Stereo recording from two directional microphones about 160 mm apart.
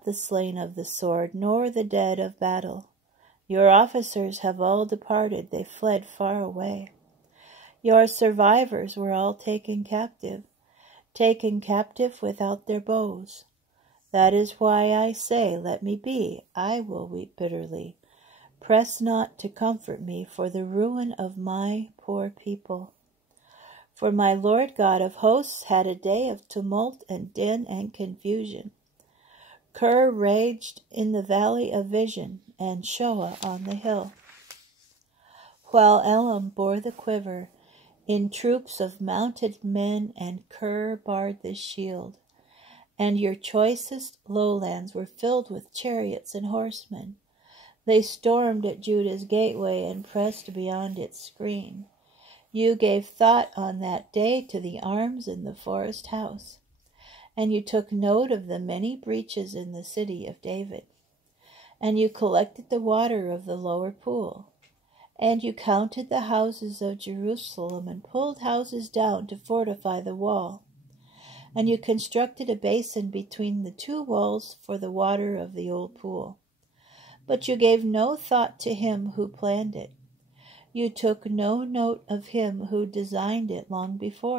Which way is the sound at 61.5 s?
40° right (ahead or behind).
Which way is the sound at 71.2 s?
40° right (ahead or behind).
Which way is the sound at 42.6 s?
40° right (ahead or behind).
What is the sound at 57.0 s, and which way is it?
Speech, 35° right (ahead or behind).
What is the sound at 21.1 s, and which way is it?
Speech, 45° right (ahead or behind).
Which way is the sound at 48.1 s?
35° right (ahead or behind).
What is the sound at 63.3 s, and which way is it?
Speech, 40° right (ahead or behind).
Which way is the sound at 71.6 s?
45° right (ahead or behind).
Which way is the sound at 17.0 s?
40° right (ahead or behind).